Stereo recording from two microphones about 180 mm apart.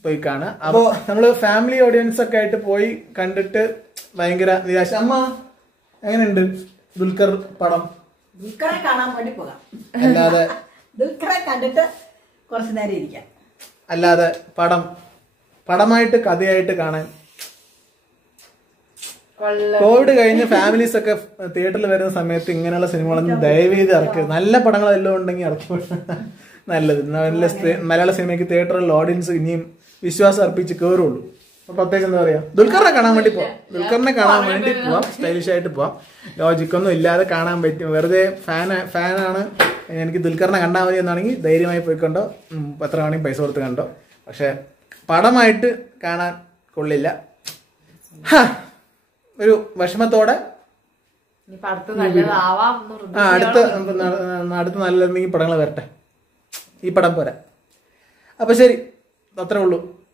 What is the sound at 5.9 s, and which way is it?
Speech, 20° left (ahead or behind).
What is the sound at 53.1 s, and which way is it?
A man's voice, 5° left (ahead or behind).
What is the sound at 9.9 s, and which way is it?
Speech, 25° left (ahead or behind).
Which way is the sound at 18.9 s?
30° right (ahead or behind).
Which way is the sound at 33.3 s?
20° right (ahead or behind).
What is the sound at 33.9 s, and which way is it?
Speech, centre (ahead or behind).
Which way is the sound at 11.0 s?
15° right (ahead or behind).